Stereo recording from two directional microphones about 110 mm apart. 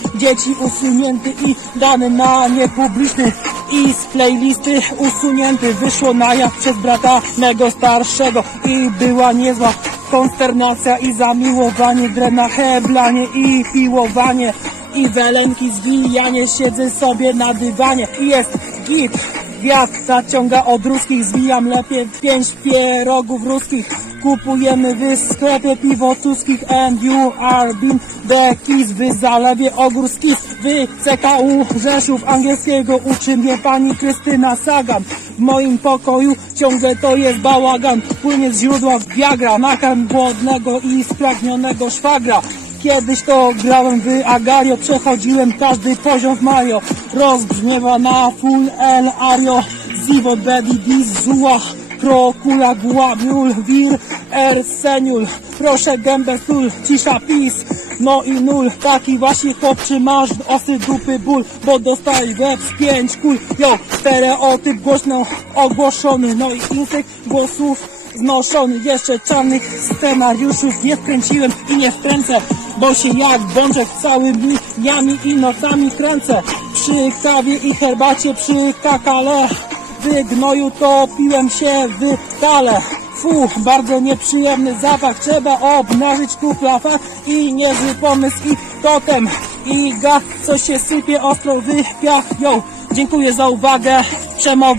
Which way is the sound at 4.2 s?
45° left (ahead or behind).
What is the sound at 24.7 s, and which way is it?
Speech, 30° left (ahead or behind).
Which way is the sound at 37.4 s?
45° left (ahead or behind).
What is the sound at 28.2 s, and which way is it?
Speech, 30° left (ahead or behind).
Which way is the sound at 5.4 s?
35° left (ahead or behind).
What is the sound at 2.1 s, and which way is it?
Music, 40° left (ahead or behind).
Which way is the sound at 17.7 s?
30° left (ahead or behind).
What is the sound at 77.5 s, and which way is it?
Speech, 45° left (ahead or behind).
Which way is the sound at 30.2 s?
40° left (ahead or behind).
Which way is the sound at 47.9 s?
50° left (ahead or behind).